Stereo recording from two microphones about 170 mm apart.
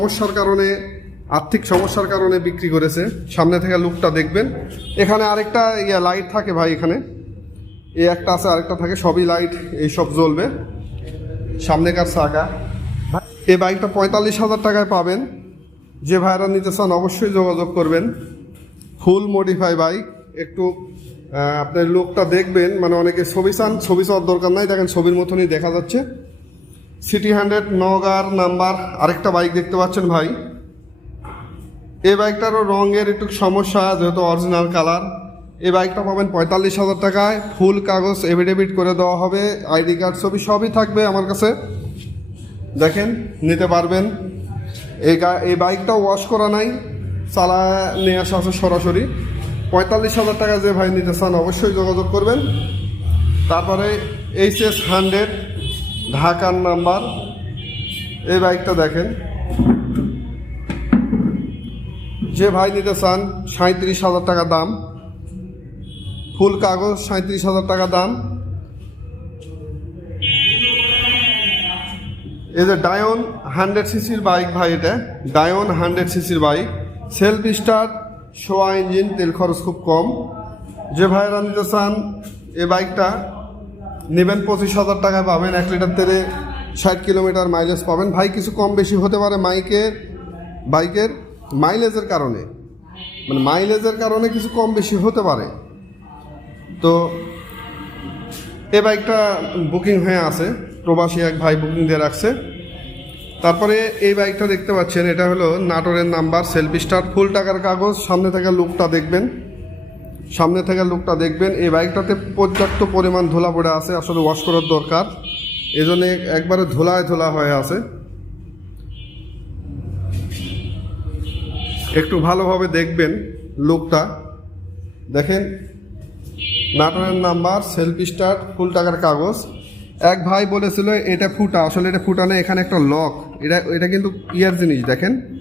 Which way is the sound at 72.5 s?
15° left (ahead or behind).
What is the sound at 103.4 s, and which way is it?
A man's voice, 5° left (ahead or behind).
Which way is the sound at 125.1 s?
25° left (ahead or behind).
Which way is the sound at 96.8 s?
25° left (ahead or behind).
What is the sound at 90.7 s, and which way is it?
A man's voice, 25° left (ahead or behind).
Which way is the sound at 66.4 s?
20° left (ahead or behind).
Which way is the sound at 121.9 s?
10° left (ahead or behind).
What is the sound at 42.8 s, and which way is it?
A man's voice, 15° right (ahead or behind).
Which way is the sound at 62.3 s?
10° left (ahead or behind).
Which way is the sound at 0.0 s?
25° left (ahead or behind).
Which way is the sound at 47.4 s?
20° left (ahead or behind).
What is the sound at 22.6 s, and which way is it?
A man's voice, 15° left (ahead or behind).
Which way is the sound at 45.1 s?
10° left (ahead or behind).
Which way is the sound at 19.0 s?
25° left (ahead or behind).